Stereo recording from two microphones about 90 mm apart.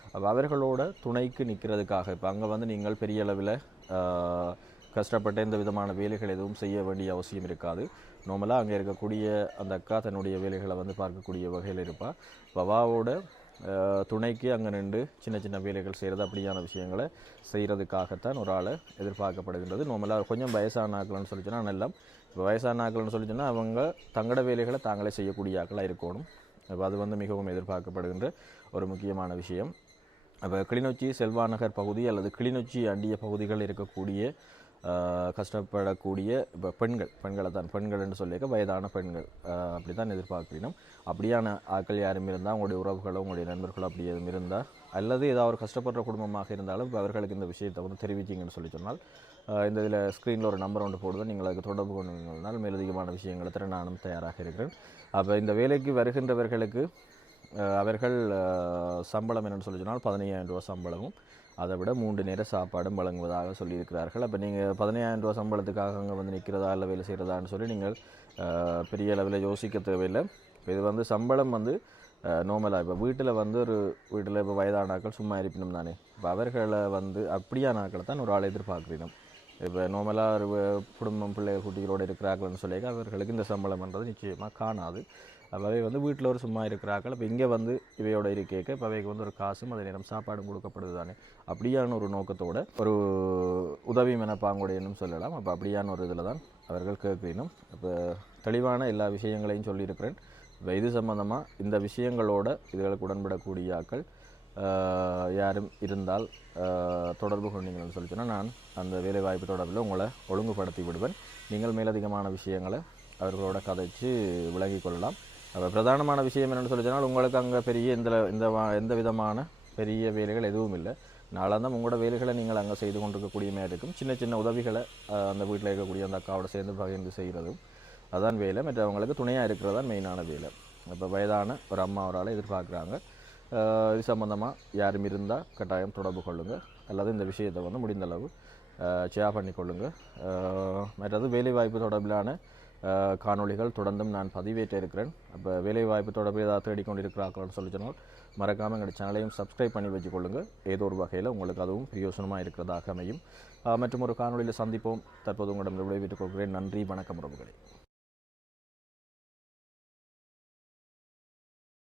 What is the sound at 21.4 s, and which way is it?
Speech, 30° right (ahead or behind).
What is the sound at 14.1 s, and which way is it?
Speech, 15° right (ahead or behind).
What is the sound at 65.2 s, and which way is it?
A man's voice, 20° right (ahead or behind).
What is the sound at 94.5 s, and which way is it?
Speech, 35° right (ahead or behind).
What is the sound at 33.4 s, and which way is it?
A man's voice, 25° right (ahead or behind).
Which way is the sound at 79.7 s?
10° right (ahead or behind).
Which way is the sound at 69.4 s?
10° right (ahead or behind).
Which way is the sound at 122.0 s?
40° right (ahead or behind).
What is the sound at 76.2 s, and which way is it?
Speech, 20° right (ahead or behind).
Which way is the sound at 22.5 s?
10° right (ahead or behind).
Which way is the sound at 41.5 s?
40° right (ahead or behind).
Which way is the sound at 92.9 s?
20° right (ahead or behind).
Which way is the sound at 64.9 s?
40° right (ahead or behind).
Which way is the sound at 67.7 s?
35° right (ahead or behind).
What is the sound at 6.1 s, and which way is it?
Speech, 25° right (ahead or behind).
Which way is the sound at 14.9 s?
15° right (ahead or behind).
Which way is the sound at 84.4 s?
25° right (ahead or behind).